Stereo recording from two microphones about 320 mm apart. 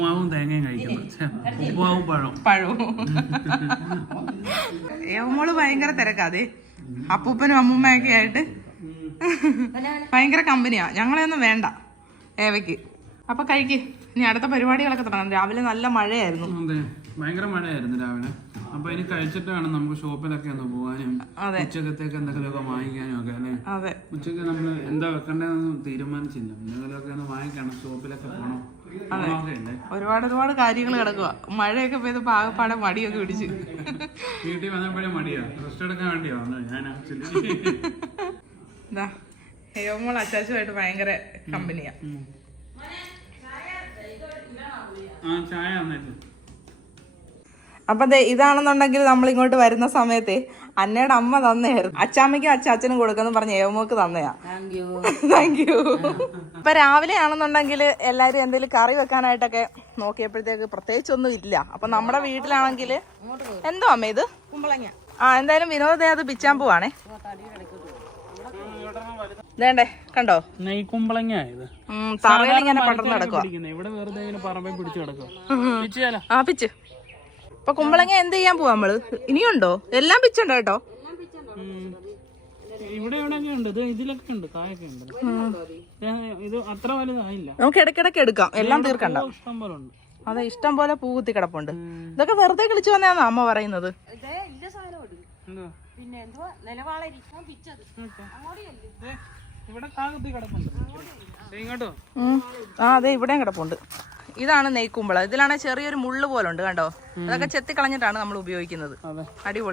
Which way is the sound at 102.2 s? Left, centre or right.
Centre.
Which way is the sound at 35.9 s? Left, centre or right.
Right.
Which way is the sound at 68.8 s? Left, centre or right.
Centre.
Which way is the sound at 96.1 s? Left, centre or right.
Centre.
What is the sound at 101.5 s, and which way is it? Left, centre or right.
Speech, centre.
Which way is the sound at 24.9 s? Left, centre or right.
Centre.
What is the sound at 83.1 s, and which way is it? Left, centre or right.
A man's voice, centre.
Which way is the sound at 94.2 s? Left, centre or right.
Centre.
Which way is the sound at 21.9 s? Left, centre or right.
Centre.